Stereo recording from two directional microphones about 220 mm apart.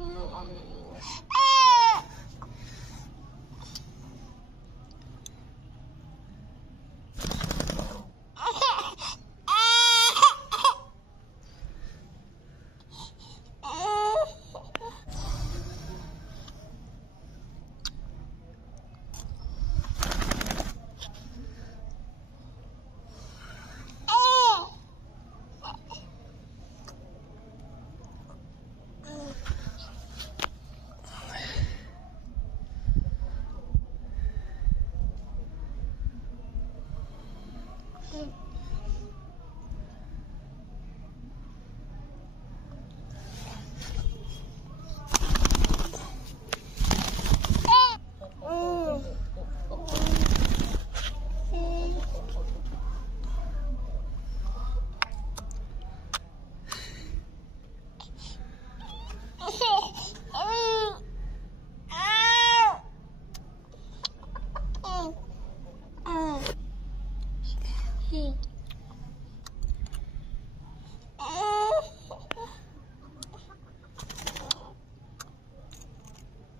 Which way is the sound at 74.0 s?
30° left (ahead or behind).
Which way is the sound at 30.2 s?
20° right (ahead or behind).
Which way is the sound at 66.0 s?
Centre (ahead or behind).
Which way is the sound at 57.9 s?
Centre (ahead or behind).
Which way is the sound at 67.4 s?
Centre (ahead or behind).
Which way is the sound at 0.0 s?
5° left (ahead or behind).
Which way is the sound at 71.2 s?
5° left (ahead or behind).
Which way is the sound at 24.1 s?
10° left (ahead or behind).